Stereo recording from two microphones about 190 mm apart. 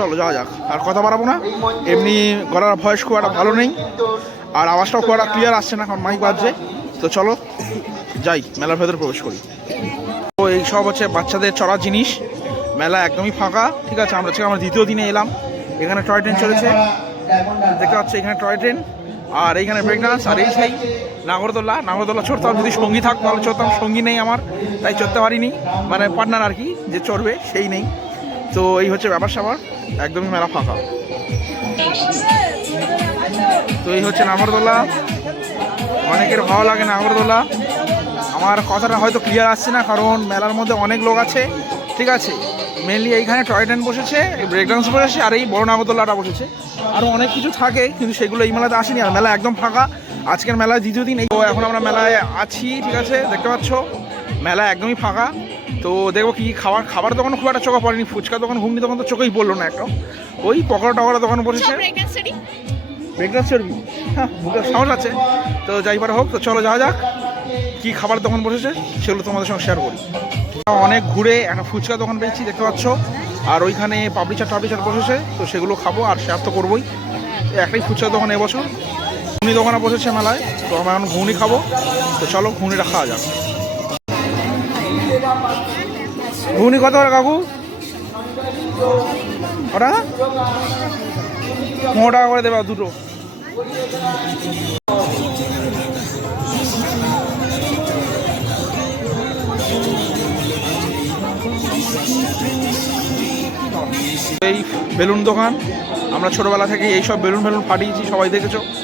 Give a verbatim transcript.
চলো যাওয়া যাক, আর কথা বাড়াবো না। এমনি গলার ভয়েস খুব একটা ভালো নেই, আর আওয়াজটাও খুব একটা ক্লিয়ার আসছে না, কারণ মাইক বাজছে। তো চলো যাই, মেলার ভেতরে প্রবেশ করি। তো এই সব হচ্ছে বাচ্চাদের চড়ার জিনিস। মেলা একদমই ফাঁকা, ঠিক আছে। আমরা আমরা দ্বিতীয় দিনে এলাম। এখানে টয় ট্রেন চলেছে, দেখতে পাচ্ছি এখানে টয় ট্রেন, আর এইখানে ব্রেক ডান্স, আর এই সেই নাগরদোল্লা। নাগরদোল্লা চড়তাম, যদি সঙ্গী থাকতো তাহলে চড়তাম, সঙ্গী নেই আমার, তাই চড়তে পারিনি। মানে পার্টনার আর কি, যে চড়বে সেই নেই। তো এই হচ্ছে ব্যাপার স্যাপার, একদমই মেলা ফাঁকা। তো এই হচ্ছে নাগরদোল্লা, অনেকের ভালো লাগে নাগরদোল্লা। আমার কথাটা হয়তো ক্লিয়ার আসছে না, কারণ মেলার মধ্যে অনেক লোক আছে, ঠিক আছে। মেনলি এইখানে টয় ট্রেন বসেছে, ব্রেক ডান্স বসেছে, আর এই বড় নাগরদোল্লাটা বসেছে। আরও অনেক কিছু থাকে, কিন্তু সেগুলো এই মেলাতে আসেনি। আর মেলা একদম ফাঁকা, আজকের মেলায় দ্বিতীয় দিন। তো এখন আমরা মেলায় আছি, ঠিক আছে, দেখতে পাচ্ছ মেলা একদমই ফাঁকা। তো দেখবো কী খাবার, খাবার দোকানও খুব একটা চোখে পড়েনি। ফুচকা দোকান, ঘুমনি দোকান তো চোখেই পড়লো না একটা। ওই পকোড়া টকোড়া দোকান বসেছে। Break dance চড়বি? হ্যাঁ, মুখের সাহস আছে। তো যাই পারে হোক, তো চলো যাওয়া যাক। কী খাবার দোকান বসেছে সেগুলো তোমাদের সঙ্গে শেয়ার করি। অনেক ঘুরে একটা ফুচকা দোকান পেয়েছি, দেখতে পাচ্ছ। আর ওইখানে পাপড়ি চাট টাপড়ি চাট বসেছে, তো সেগুলো খাবো, আর শেয়ার তো করবোই। একটাই ফুচকা দোকান এবছর। ঘুগনি দোকানে বসেছে মেলায়, তো আমরা এখন ঘুগনি খাবো। তো চলো ঘুগনিটা খাওয়া যাক। ঘুগনি কত করে কাকু? ওটা পনেরো টাকা করে দেবে দুটো। এই বেলুন দোকান, আমরা ছোটবেলা থেকে এইসব বেলুন বেলুন ফাটিয়েছি, সবাই দেখেছো।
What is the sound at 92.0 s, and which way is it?
A man's voice, 10° left (ahead or behind).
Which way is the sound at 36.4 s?
10° left (ahead or behind).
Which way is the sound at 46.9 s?
30° left (ahead or behind).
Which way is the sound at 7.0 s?
Centre (ahead or behind).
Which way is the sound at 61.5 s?
55° left (ahead or behind).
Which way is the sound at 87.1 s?
15° left (ahead or behind).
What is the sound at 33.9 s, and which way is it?
Speech, 10° left (ahead or behind).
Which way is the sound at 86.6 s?
15° left (ahead or behind).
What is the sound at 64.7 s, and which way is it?
Speech, 5° left (ahead or behind).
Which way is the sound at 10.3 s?
10° left (ahead or behind).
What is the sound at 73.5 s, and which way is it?
Speech, 5° left (ahead or behind).